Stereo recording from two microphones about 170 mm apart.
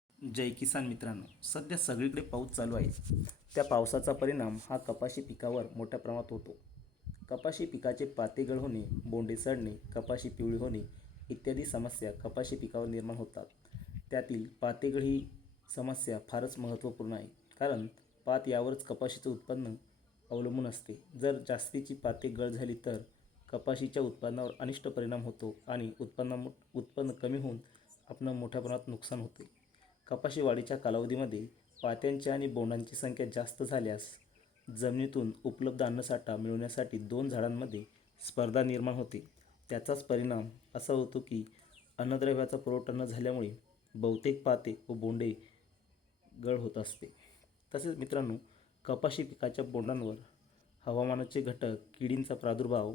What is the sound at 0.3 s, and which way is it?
Speech, 10° left (ahead or behind).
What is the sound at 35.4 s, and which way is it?
Speech, 30° left (ahead or behind).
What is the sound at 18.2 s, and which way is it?
Speech, 25° left (ahead or behind).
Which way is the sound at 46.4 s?
35° left (ahead or behind).